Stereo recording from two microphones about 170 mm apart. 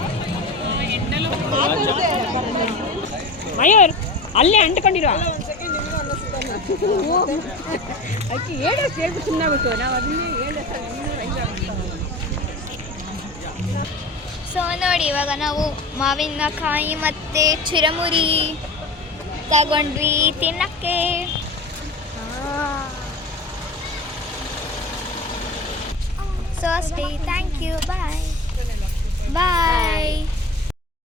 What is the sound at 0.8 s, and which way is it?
Vehicle, 90° right.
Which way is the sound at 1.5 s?
55° right (ahead or behind).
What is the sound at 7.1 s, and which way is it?
Speech, 55° left (ahead or behind).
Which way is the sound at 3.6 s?
45° left (ahead or behind).